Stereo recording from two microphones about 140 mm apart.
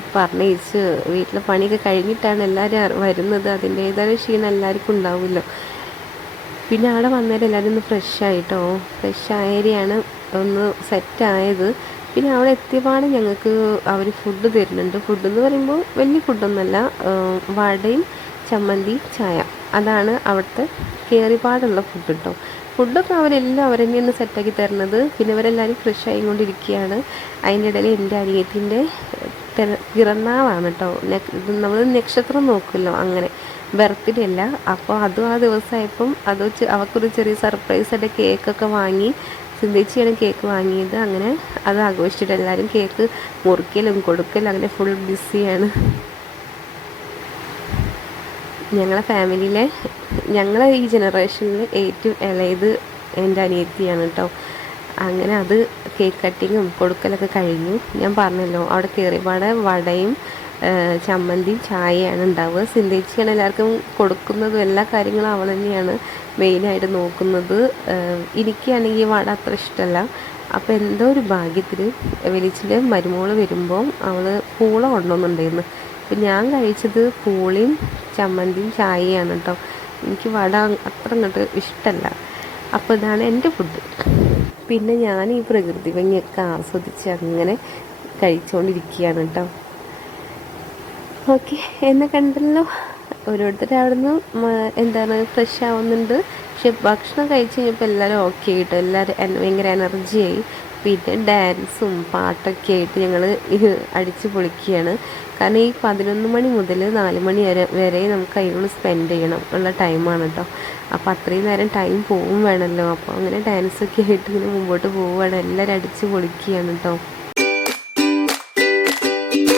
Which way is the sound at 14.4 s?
20° right (ahead or behind).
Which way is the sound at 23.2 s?
20° right (ahead or behind).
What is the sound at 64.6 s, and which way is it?
Speech, 20° right (ahead or behind).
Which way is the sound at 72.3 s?
20° right (ahead or behind).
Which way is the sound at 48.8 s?
15° right (ahead or behind).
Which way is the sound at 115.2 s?
20° right (ahead or behind).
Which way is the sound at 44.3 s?
20° right (ahead or behind).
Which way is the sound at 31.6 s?
15° right (ahead or behind).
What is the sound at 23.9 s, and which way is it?
Speech, 15° right (ahead or behind).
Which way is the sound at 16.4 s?
15° right (ahead or behind).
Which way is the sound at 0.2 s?
15° right (ahead or behind).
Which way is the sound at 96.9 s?
15° right (ahead or behind).